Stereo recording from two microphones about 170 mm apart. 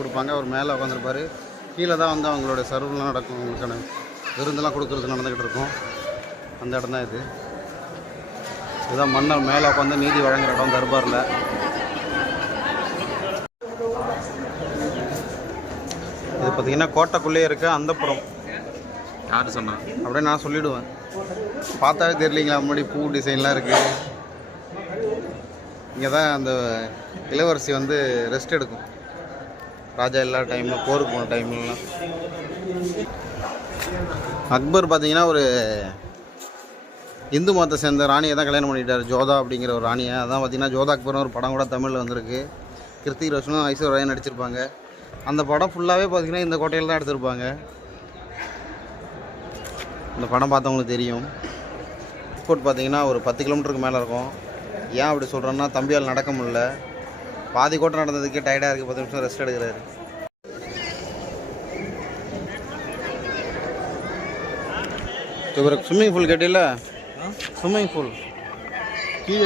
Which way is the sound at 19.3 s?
40° right (ahead or behind).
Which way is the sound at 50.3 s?
5° left (ahead or behind).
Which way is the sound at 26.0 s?
Centre (ahead or behind).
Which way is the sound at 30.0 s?
Centre (ahead or behind).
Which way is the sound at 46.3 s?
Centre (ahead or behind).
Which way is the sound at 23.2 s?
Centre (ahead or behind).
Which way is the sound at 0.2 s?
5° left (ahead or behind).